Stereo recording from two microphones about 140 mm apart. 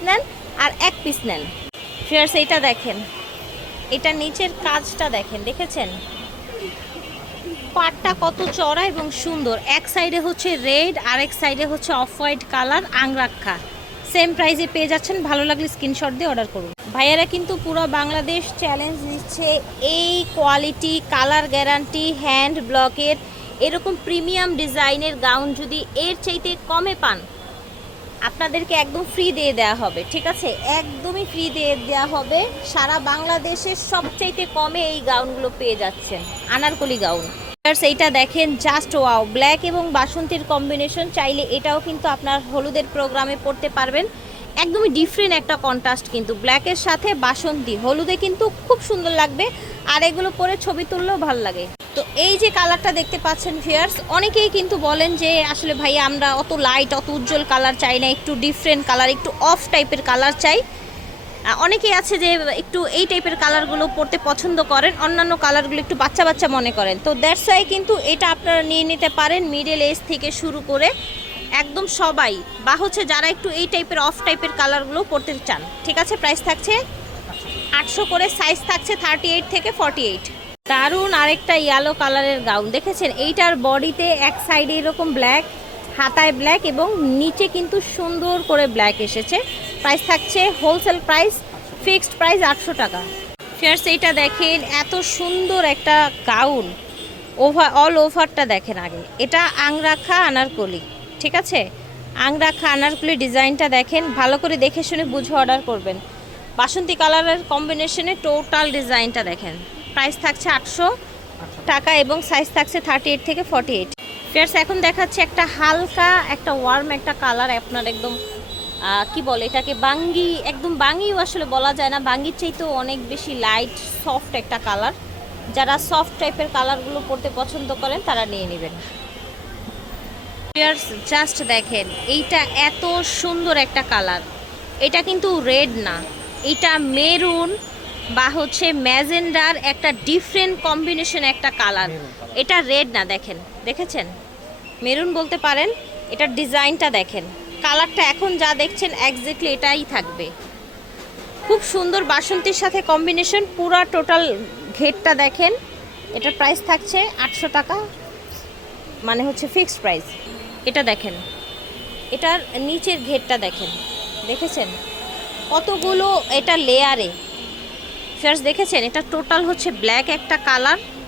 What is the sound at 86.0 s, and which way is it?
A woman's voice, 10° left (ahead or behind).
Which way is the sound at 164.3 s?
20° left (ahead or behind).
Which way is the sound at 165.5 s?
25° left (ahead or behind).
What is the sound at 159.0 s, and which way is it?
A woman's voice, 20° right (ahead or behind).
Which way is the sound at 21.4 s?
Centre (ahead or behind).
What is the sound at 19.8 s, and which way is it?
Speech, 5° left (ahead or behind).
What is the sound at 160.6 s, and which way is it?
Speech, 5° right (ahead or behind).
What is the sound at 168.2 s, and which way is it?
A woman's voice, 5° left (ahead or behind).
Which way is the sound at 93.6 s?
Centre (ahead or behind).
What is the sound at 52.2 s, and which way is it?
A woman's voice, 10° right (ahead or behind).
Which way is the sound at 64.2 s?
10° left (ahead or behind).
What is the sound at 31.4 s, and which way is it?
A woman's voice, centre (ahead or behind).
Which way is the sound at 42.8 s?
5° left (ahead or behind).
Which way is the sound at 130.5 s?
5° right (ahead or behind).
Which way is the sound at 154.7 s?
20° right (ahead or behind).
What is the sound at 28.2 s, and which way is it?
A woman's voice, 10° left (ahead or behind).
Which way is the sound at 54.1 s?
5° right (ahead or behind).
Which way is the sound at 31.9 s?
25° left (ahead or behind).